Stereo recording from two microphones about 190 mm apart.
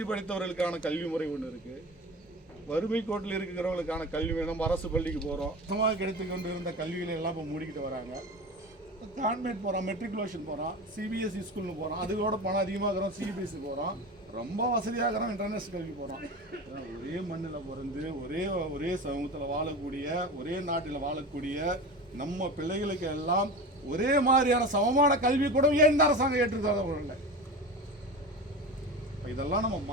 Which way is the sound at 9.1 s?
40° right (ahead or behind).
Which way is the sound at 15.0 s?
50° right (ahead or behind).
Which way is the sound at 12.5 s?
50° right (ahead or behind).